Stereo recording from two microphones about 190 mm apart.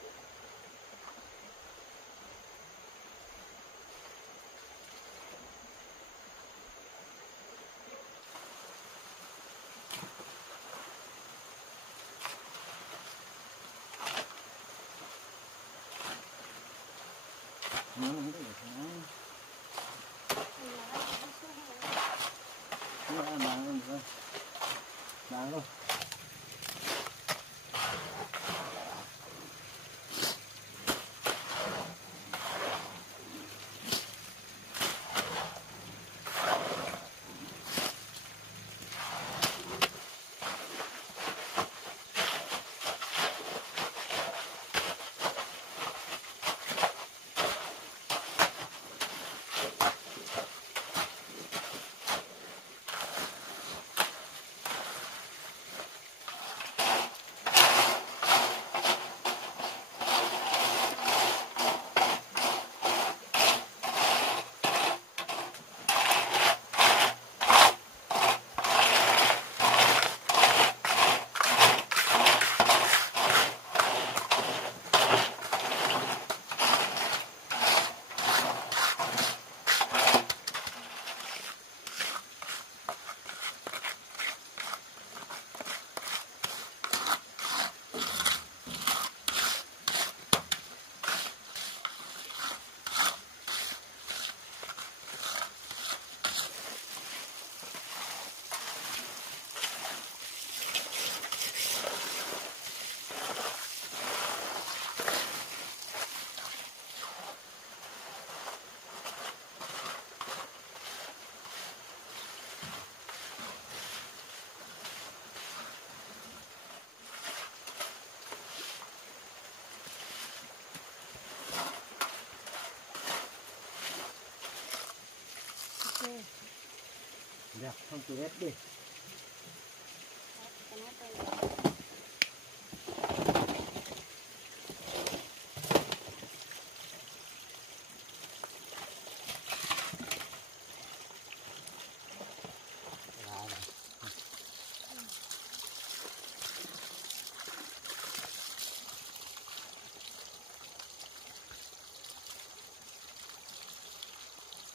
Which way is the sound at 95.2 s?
20° right (ahead or behind).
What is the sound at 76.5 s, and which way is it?
Wood, 15° left (ahead or behind).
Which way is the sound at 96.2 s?
25° right (ahead or behind).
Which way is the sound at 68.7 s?
5° left (ahead or behind).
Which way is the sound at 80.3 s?
20° right (ahead or behind).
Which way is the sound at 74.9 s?
Centre (ahead or behind).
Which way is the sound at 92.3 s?
20° right (ahead or behind).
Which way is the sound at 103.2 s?
Centre (ahead or behind).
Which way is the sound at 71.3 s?
5° right (ahead or behind).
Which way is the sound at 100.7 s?
35° right (ahead or behind).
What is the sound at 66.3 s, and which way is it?
Rub, centre (ahead or behind).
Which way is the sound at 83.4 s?
10° right (ahead or behind).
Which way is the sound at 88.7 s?
25° right (ahead or behind).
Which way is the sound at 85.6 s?
15° right (ahead or behind).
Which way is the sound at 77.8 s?
20° right (ahead or behind).